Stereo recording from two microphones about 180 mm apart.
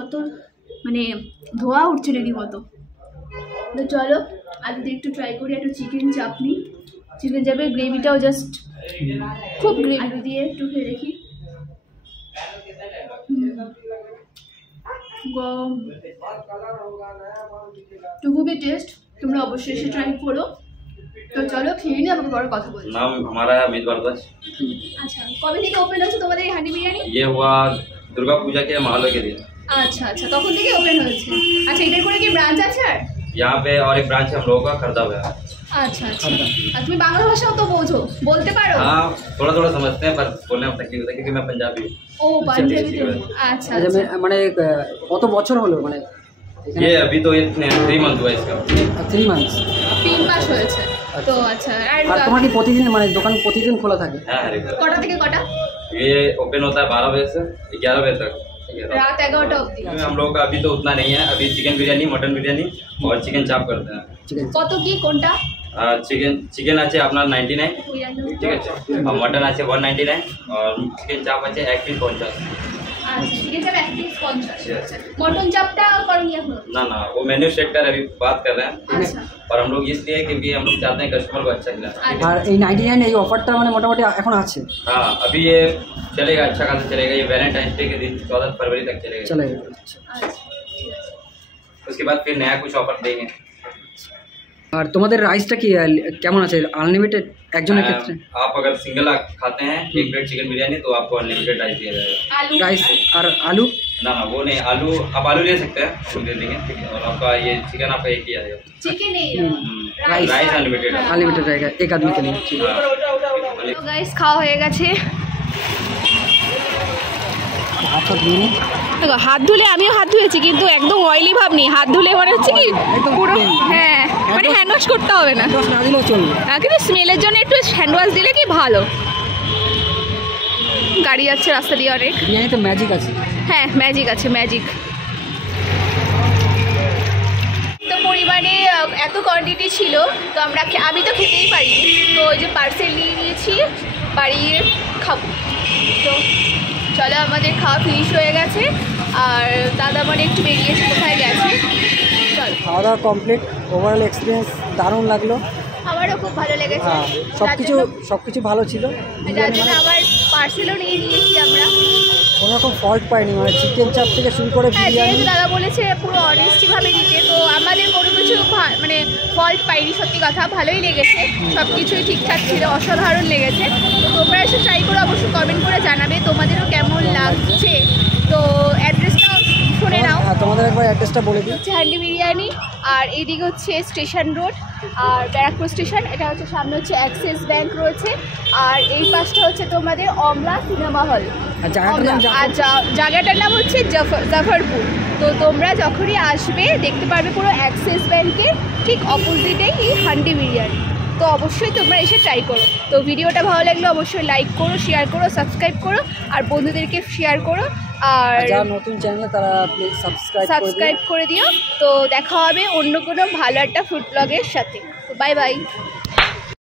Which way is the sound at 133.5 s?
15° right (ahead or behind).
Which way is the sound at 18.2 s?
Centre (ahead or behind).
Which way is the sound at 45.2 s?
10° right (ahead or behind).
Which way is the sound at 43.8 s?
5° left (ahead or behind).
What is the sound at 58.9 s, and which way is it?
A woman's voice, 60° right (ahead or behind).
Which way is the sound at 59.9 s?
5° right (ahead or behind).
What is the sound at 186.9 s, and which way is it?
Speech, 20° left (ahead or behind).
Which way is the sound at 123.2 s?
15° right (ahead or behind).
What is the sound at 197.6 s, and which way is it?
Speech, 15° left (ahead or behind).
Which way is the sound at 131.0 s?
15° right (ahead or behind).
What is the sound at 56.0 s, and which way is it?
Speech, centre (ahead or behind).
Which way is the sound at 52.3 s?
15° right (ahead or behind).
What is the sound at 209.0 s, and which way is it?
Speech, 20° right (ahead or behind).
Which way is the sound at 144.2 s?
5° left (ahead or behind).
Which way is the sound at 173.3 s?
5° left (ahead or behind).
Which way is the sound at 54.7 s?
60° right (ahead or behind).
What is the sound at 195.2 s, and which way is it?
A woman's voice, 5° right (ahead or behind).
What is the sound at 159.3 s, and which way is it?
Speech, 5° left (ahead or behind).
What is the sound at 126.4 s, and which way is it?
A woman's voice, 20° right (ahead or behind).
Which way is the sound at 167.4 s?
Centre (ahead or behind).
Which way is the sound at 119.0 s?
35° right (ahead or behind).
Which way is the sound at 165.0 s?
5° left (ahead or behind).